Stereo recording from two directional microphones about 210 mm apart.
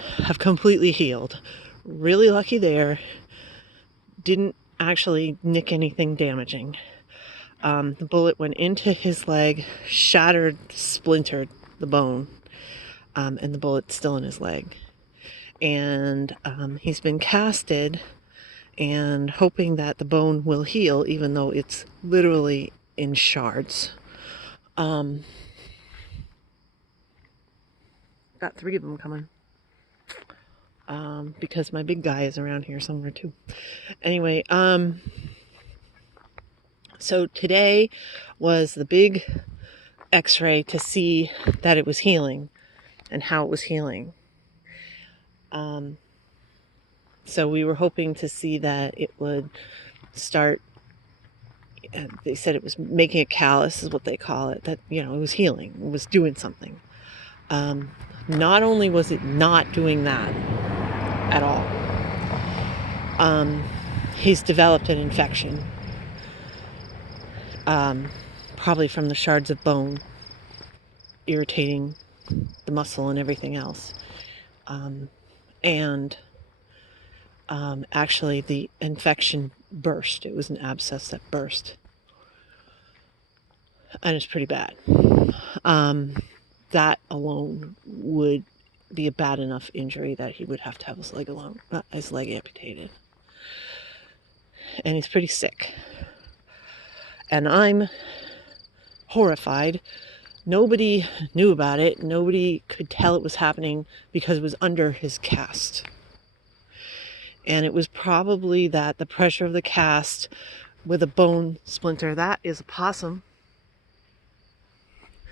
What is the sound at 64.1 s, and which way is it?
Speech, 30° right (ahead or behind).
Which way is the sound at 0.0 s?
30° right (ahead or behind).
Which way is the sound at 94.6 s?
30° right (ahead or behind).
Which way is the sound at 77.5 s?
30° right (ahead or behind).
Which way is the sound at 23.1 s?
40° right (ahead or behind).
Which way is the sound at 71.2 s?
30° right (ahead or behind).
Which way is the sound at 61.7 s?
20° left (ahead or behind).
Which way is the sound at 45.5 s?
35° right (ahead or behind).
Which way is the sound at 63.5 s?
30° left (ahead or behind).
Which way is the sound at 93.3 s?
25° right (ahead or behind).